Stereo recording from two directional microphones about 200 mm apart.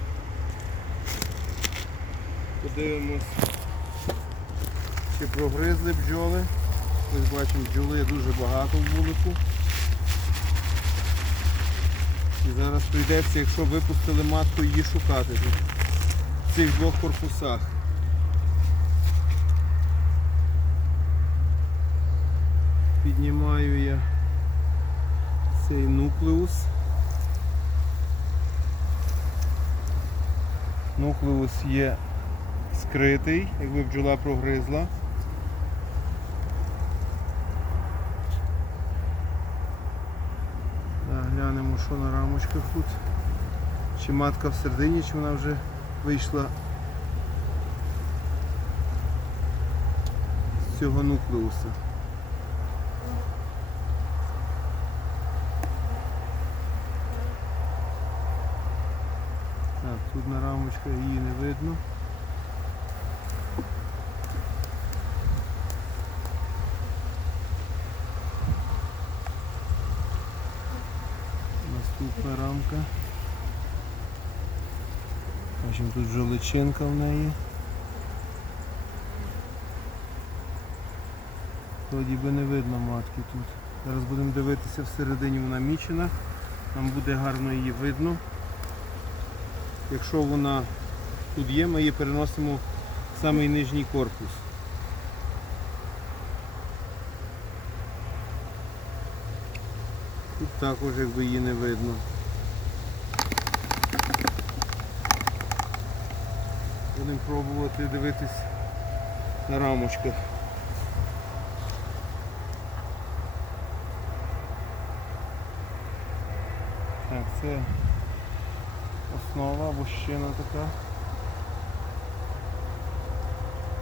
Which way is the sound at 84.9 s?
15° left (ahead or behind).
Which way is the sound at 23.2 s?
25° left (ahead or behind).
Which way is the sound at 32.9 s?
40° left (ahead or behind).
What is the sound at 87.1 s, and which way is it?
Speech, 10° left (ahead or behind).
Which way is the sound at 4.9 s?
15° left (ahead or behind).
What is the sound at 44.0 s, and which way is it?
Speech, 20° left (ahead or behind).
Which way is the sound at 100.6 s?
20° left (ahead or behind).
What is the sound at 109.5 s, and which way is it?
Insect, 35° left (ahead or behind).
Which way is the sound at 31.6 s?
30° left (ahead or behind).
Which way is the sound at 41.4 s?
20° left (ahead or behind).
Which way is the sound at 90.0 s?
20° left (ahead or behind).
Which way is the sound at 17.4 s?
35° left (ahead or behind).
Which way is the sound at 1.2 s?
Centre (ahead or behind).